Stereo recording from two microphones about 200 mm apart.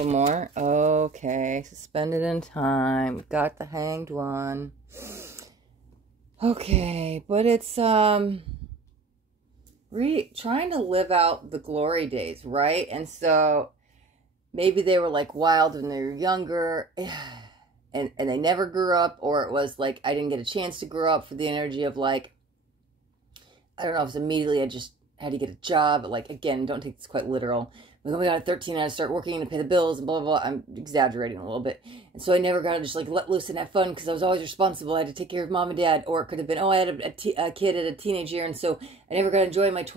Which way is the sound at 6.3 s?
30° right (ahead or behind).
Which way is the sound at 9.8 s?
30° right (ahead or behind).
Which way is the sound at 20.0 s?
25° right (ahead or behind).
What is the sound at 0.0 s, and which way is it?
Speech, 35° right (ahead or behind).